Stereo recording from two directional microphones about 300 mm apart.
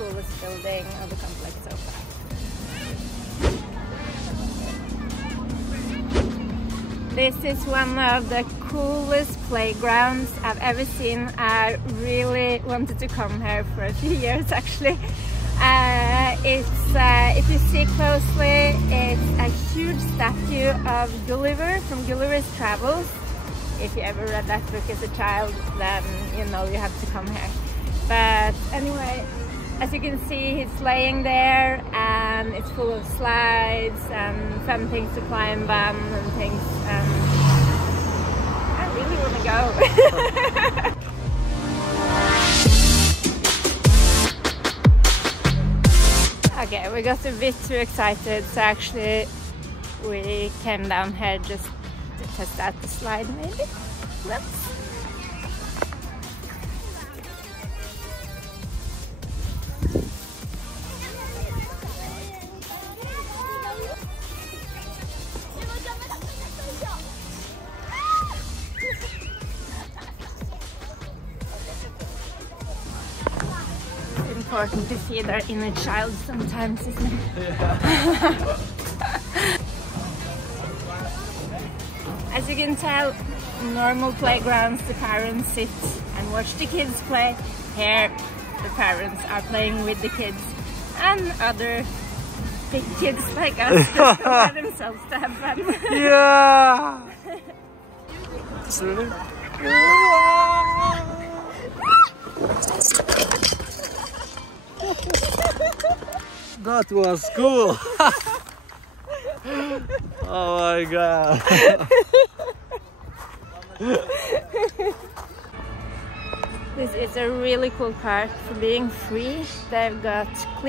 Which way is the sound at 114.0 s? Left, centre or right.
Centre.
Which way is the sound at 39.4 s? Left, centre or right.
Centre.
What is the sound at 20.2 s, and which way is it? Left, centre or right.
Speech, centre.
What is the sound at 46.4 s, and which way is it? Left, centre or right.
Speech, centre.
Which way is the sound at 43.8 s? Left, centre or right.
Centre.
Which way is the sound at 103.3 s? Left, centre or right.
Right.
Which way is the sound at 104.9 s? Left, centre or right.
Right.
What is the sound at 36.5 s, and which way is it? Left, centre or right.
Speech, centre.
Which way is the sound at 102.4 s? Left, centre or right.
Right.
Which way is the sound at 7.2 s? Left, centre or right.
Centre.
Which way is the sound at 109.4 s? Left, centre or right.
Centre.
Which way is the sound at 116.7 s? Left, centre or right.
Centre.